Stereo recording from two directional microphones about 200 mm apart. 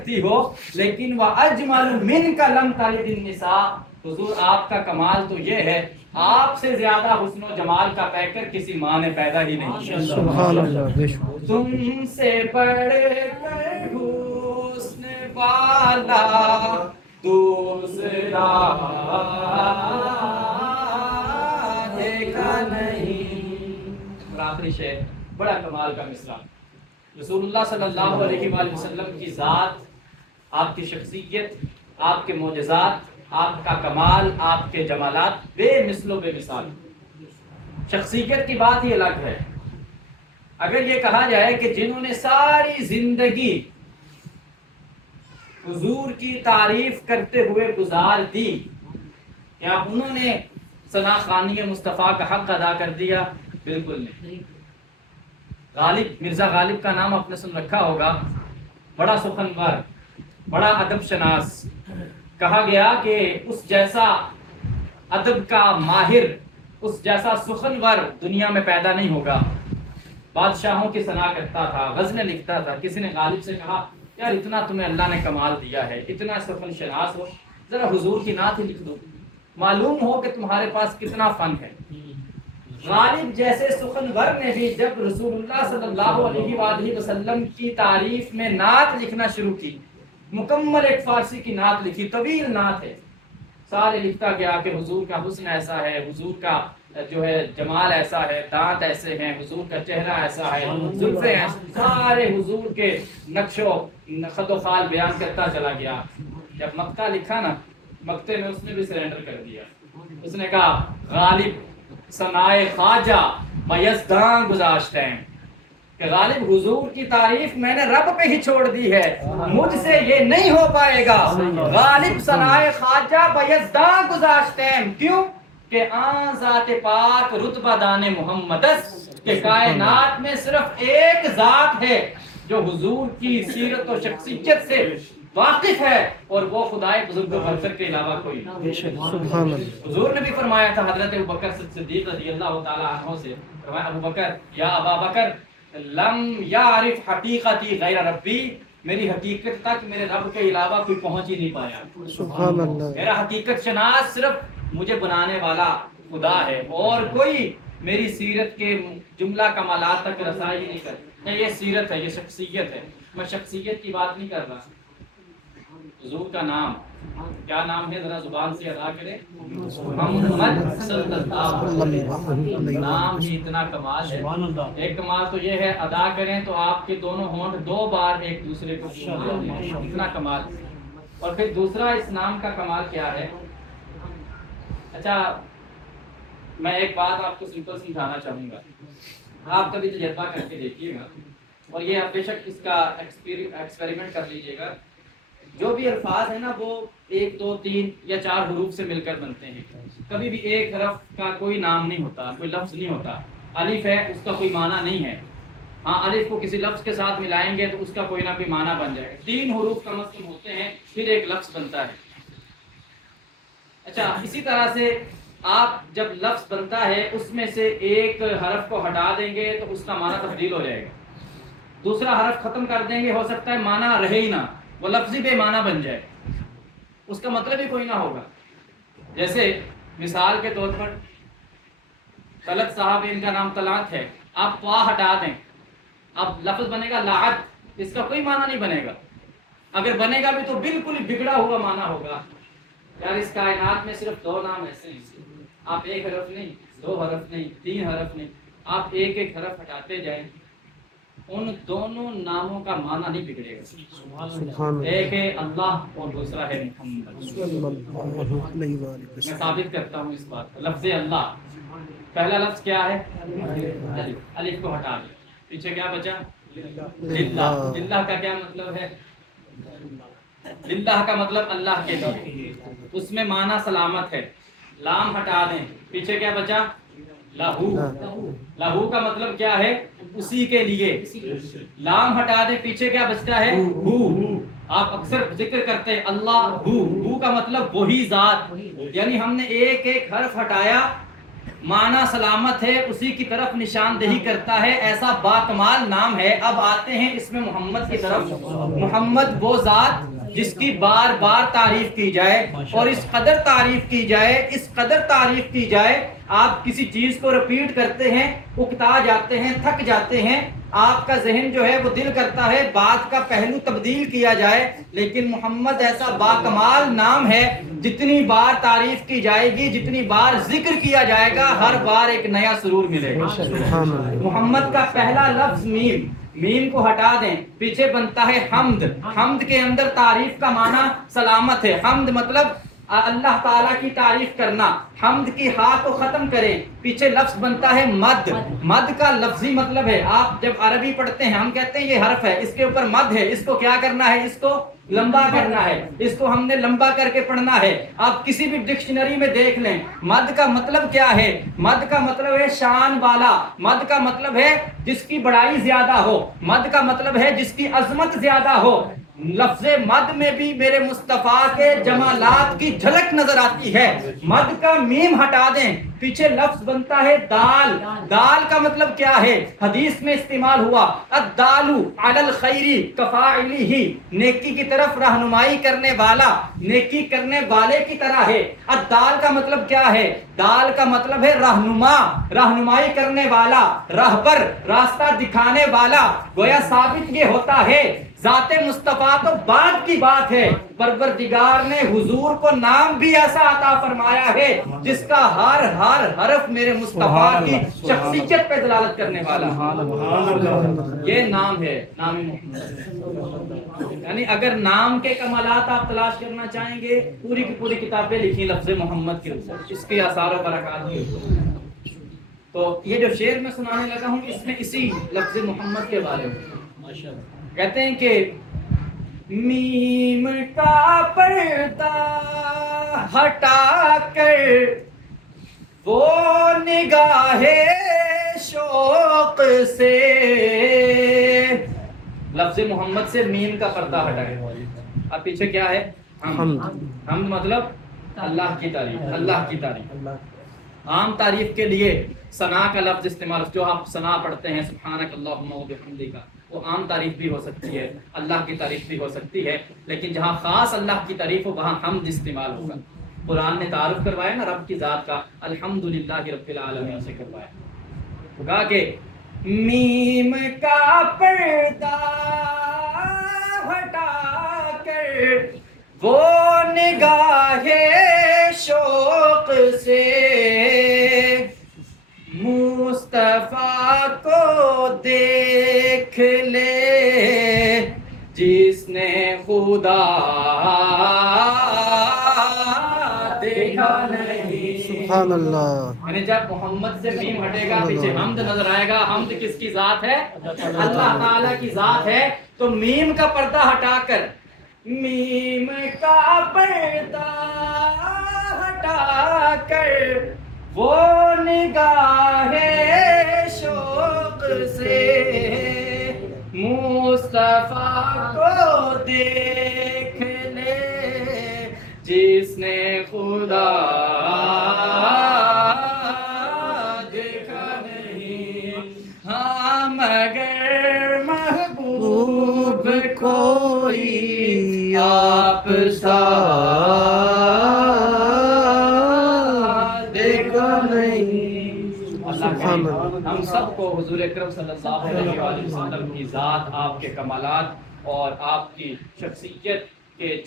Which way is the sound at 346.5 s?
20° right (ahead or behind).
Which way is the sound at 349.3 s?
20° right (ahead or behind).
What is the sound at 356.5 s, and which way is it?
A man's voice, 15° right (ahead or behind).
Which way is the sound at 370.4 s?
20° right (ahead or behind).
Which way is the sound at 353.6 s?
20° right (ahead or behind).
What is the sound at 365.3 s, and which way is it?
Speech, 20° right (ahead or behind).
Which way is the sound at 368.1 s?
20° right (ahead or behind).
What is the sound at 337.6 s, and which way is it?
A man's voice, 15° right (ahead or behind).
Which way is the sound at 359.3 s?
15° right (ahead or behind).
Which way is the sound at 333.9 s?
15° right (ahead or behind).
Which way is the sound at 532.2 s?
20° right (ahead or behind).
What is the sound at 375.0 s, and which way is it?
A man's voice, 15° right (ahead or behind).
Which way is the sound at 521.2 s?
15° right (ahead or behind).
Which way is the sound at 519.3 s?
15° right (ahead or behind).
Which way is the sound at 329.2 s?
15° right (ahead or behind).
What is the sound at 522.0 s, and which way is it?
Mantra, 25° right (ahead or behind).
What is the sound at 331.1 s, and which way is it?
A man's voice, 20° right (ahead or behind).